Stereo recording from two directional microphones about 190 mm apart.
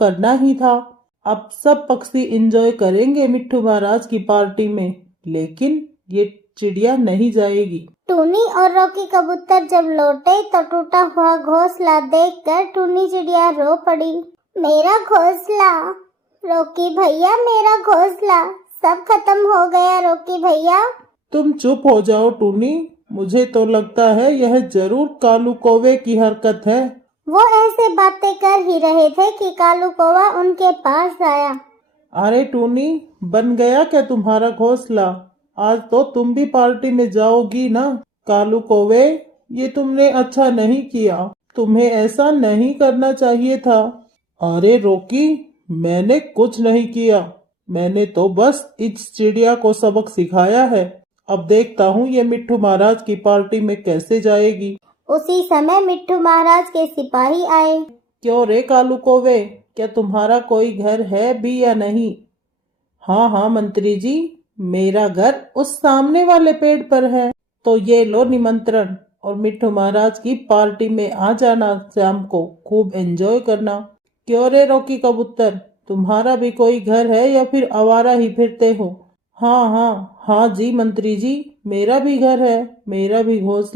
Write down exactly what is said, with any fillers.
करना ही था। अब सब पक्षी एंजॉय करेंगे मिट्ठू महाराज की पार्टी में, लेकिन ये चिड़िया नहीं जाएगी। टूनी और रॉकी कबूतर जब लौटे तो टूटा हुआ घोंसला देखकर टूनी चिड़िया रो पड़ी। मेरा घोंसला, रॉकी भैया मेरा घोंसला सब खत्म हो गया। रॉकी भैया तुम चुप हो जाओ टूनी, मुझे तो लगता है यह जरूर कालू कौवे की हरकत है। वो ऐसे बातें कर ही रहे थे कि कालू कौवा उनके पास आया। अरे टूनी, बन गया क्या तुम्हारा घोंसला? आज तो तुम भी पार्टी में जाओगी ना? कालू कौवे, ये तुमने अच्छा नहीं किया, तुम्हें ऐसा नहीं करना चाहिए था। अरे रॉकी, मैंने कुछ नहीं किया, मैंने तो बस इस चिड़िया को सबक सिखाया है। अब देखता हूँ ये मिट्ठू महाराज की पार्टी में कैसे जाएगी। उसी समय मिट्ठू महाराज के सिपाही आए। क्यों रे कालू कौवे, क्या तुम्हारा कोई घर है भी या नहीं? हाँ हाँ मंत्री जी, मेरा घर उस सामने वाले पेड़ पर है। तो ये लो निमंत्रण, और मिट्ठू महाराज की पार्टी में आ जाना, शाम को खूब एंजॉय करना। क्यों रे रॉकी कबूतर, तुम्हारा भी कोई घर है या फिर आवारा ही फिरते हो? हाँ हाँ हाँ जी मंत्री जी, मेरा भी घर है, मेरा भी घोंसला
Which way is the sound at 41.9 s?
30° right (ahead or behind).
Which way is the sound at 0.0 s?
25° right (ahead or behind).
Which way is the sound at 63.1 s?
30° right (ahead or behind).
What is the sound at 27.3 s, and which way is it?
A child's voice, 20° right (ahead or behind).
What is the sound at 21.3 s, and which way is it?
Speech, 25° right (ahead or behind).